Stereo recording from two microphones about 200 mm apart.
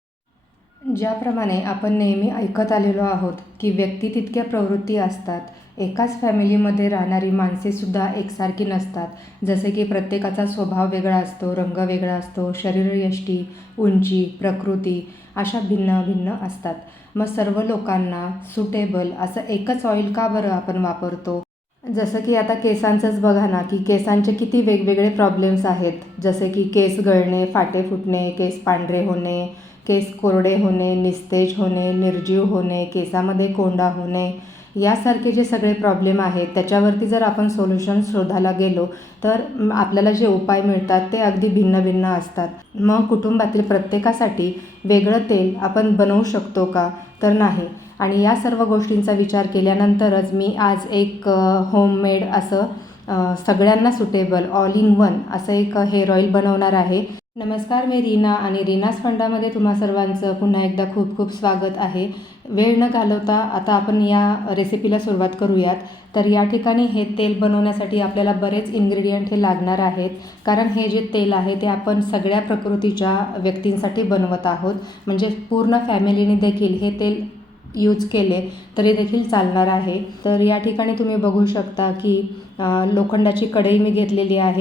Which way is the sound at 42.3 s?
15° left (ahead or behind).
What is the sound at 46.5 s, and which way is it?
A woman's voice, 15° left (ahead or behind).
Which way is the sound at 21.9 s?
15° left (ahead or behind).